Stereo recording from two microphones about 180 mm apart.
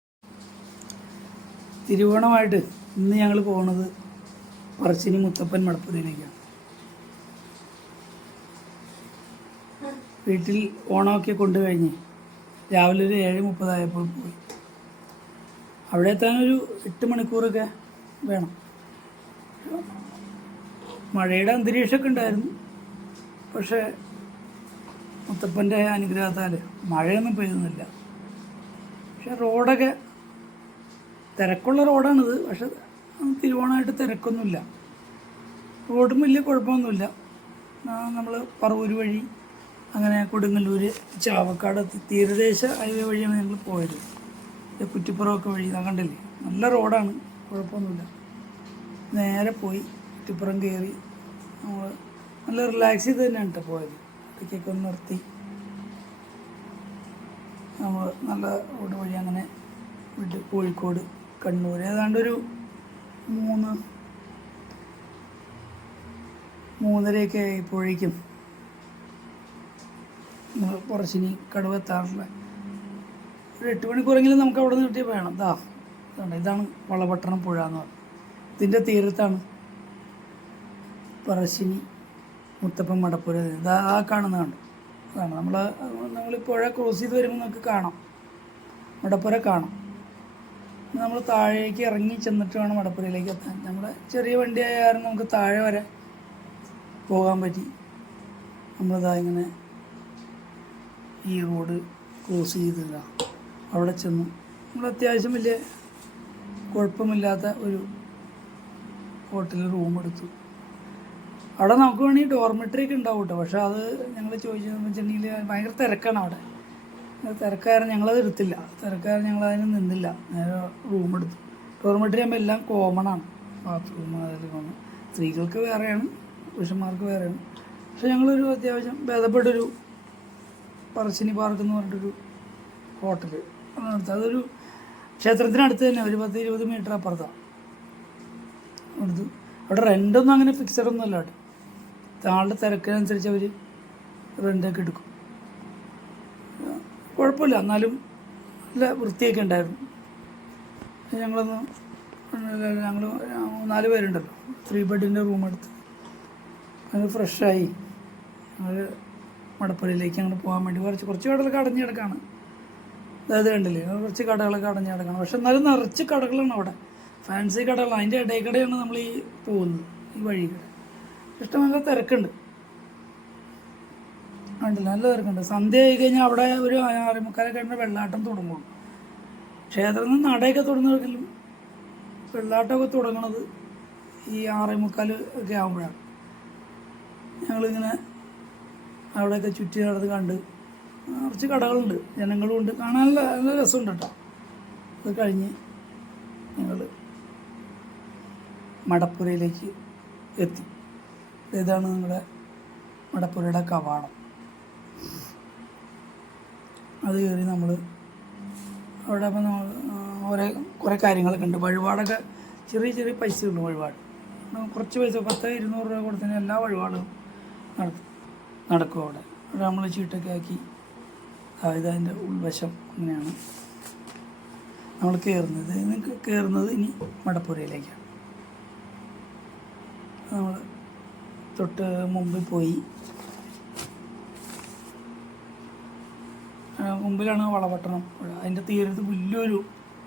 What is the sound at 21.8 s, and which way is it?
A man's voice, 10° right (ahead or behind).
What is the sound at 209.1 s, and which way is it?
A woman's voice, 10° right (ahead or behind).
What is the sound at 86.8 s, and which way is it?
A woman's voice, 5° right (ahead or behind).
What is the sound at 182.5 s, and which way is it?
Speech, 10° right (ahead or behind).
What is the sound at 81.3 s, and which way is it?
A woman's voice, 10° right (ahead or behind).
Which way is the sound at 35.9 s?
10° right (ahead or behind).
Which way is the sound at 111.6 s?
10° right (ahead or behind).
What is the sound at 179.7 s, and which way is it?
Speech, 10° right (ahead or behind).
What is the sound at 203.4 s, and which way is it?
Speech, 10° right (ahead or behind).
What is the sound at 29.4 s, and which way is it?
A man's voice, 5° right (ahead or behind).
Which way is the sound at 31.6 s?
10° right (ahead or behind).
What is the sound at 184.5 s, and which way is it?
Speech, 10° right (ahead or behind).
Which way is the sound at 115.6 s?
10° right (ahead or behind).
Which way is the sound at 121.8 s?
10° right (ahead or behind).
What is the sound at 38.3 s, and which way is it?
A man's voice, 10° right (ahead or behind).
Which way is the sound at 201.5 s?
10° right (ahead or behind).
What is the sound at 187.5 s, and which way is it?
Speech, 10° right (ahead or behind).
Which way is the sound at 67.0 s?
10° right (ahead or behind).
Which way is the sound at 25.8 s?
5° right (ahead or behind).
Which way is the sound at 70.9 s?
40° right (ahead or behind).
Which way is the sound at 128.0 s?
10° right (ahead or behind).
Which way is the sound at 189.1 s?
10° right (ahead or behind).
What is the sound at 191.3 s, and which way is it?
Speech, 10° right (ahead or behind).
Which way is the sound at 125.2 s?
10° right (ahead or behind).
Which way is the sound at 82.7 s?
10° right (ahead or behind).